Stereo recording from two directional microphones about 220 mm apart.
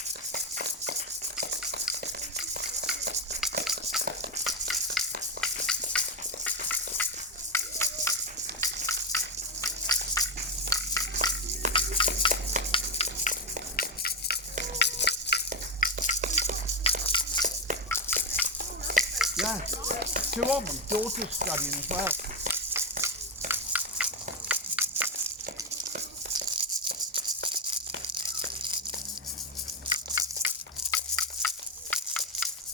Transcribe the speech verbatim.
Yeah, two of them, daughter's studying as well.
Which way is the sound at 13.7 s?
45° left (ahead or behind).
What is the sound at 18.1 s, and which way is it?
Dog, 10° left (ahead or behind).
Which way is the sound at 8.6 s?
15° left (ahead or behind).